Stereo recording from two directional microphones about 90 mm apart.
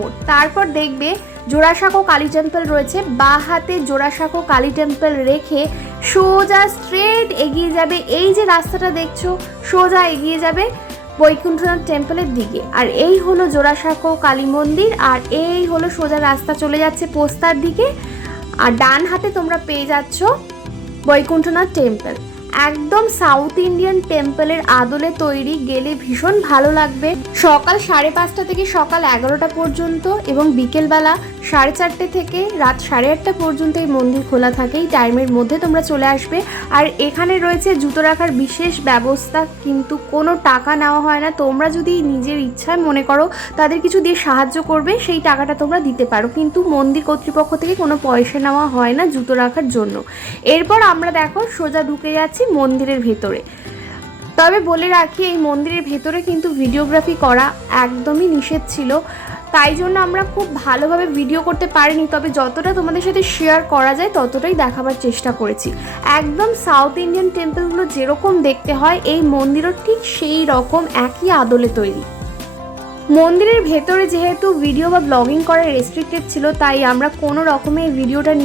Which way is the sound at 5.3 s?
40° left (ahead or behind).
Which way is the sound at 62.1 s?
20° left (ahead or behind).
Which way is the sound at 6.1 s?
25° left (ahead or behind).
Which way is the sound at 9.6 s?
20° left (ahead or behind).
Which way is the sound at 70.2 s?
45° left (ahead or behind).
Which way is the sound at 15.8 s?
35° left (ahead or behind).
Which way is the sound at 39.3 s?
20° left (ahead or behind).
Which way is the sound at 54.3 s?
35° left (ahead or behind).